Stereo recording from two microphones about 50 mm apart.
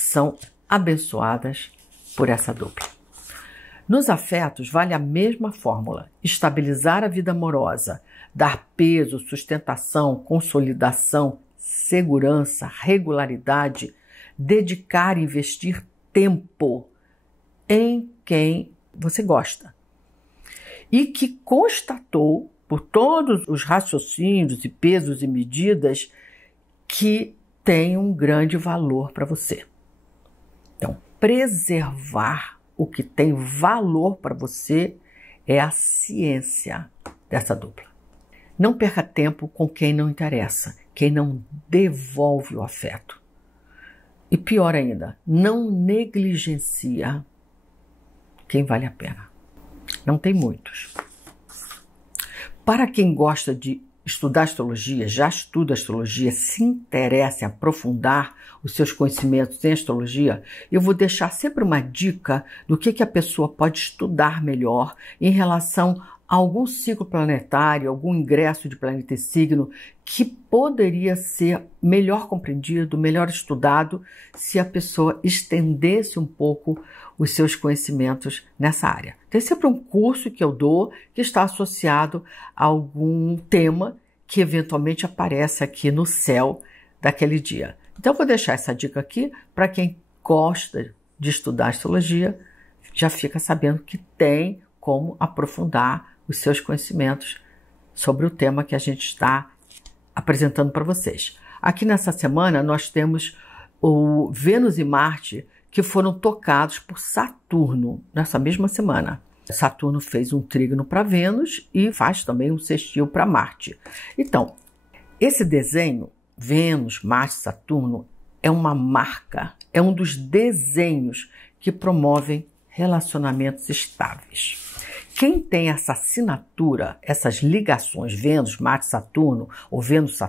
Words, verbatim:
são abençoadas por essa dupla. Nos afetos, vale a mesma fórmula: estabilizar a vida amorosa, dar peso, sustentação, consolidação, segurança, regularidade, dedicar e investir tempo em quem você gosta. E que constatou, por todos os raciocínios e pesos e medidas, que tem um grande valor para você. Então, preservar o que tem valor para você é a ciência dessa dupla. Não perca tempo com quem não interessa, quem não devolve o afeto. E pior ainda, não negligencia quem vale a pena. Não tem muitos. Para quem gosta de estudar astrologia, já estuda astrologia, se interessa em aprofundar os seus conhecimentos em astrologia, eu vou deixar sempre uma dica do que, que a pessoa pode estudar melhor em relação a algum ciclo planetário, algum ingresso de planeta e signo que poderia ser melhor compreendido, melhor estudado, se a pessoa estendesse um pouco os seus conhecimentos nessa área. Tem sempre um curso que eu dou que está associado a algum tema que eventualmente aparece aqui no céu daquele dia. Então eu vou deixar essa dica aqui para quem gosta de estudar astrologia, já fica sabendo que tem como aprofundar os seus conhecimentos sobre o tema que a gente está apresentando para vocês. Aqui nessa semana nós temos o Vênus e Marte que foram tocados por Saturno nessa mesma semana. Saturno fez um trígono para Vênus e faz também um sextil para Marte. Então, esse desenho, Vênus, Marte, Saturno, é uma marca, é um dos desenhos que promovem relacionamentos estáveis. Quem tem essa assinatura, essas ligações, Vênus, Marte, Saturno, ou Vênus,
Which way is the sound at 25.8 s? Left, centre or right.
Left.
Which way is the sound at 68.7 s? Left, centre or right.
Left.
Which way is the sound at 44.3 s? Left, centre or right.
Left.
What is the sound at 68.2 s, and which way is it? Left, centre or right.
Speech, left.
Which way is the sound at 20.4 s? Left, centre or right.
Left.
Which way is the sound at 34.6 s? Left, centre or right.
Left.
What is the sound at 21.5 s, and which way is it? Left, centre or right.
Speech, left.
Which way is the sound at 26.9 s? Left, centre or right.
Left.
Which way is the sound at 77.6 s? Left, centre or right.
Left.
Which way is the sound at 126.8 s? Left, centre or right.
Left.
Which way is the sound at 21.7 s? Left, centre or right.
Left.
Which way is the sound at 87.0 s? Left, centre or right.
Left.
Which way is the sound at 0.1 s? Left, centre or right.
Left.